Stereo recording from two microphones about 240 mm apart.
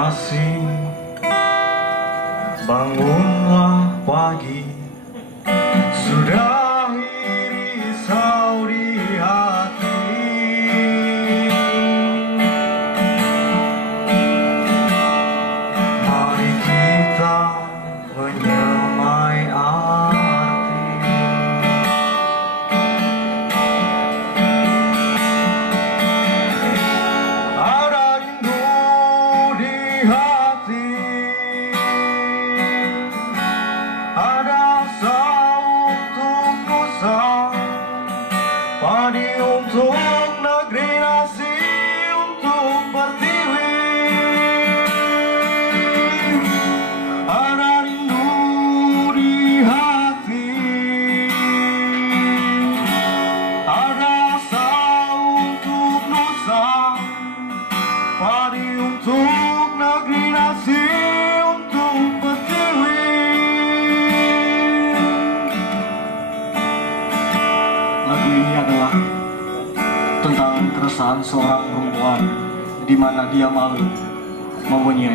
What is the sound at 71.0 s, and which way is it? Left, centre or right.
Speech, left.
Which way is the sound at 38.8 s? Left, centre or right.
Centre.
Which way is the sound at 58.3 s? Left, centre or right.
Centre.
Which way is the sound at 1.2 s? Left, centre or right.
Centre.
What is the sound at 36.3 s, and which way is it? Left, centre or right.
Music, centre.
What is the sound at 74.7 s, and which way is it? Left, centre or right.
Speech, centre.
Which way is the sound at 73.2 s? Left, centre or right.
Centre.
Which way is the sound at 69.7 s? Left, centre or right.
Centre.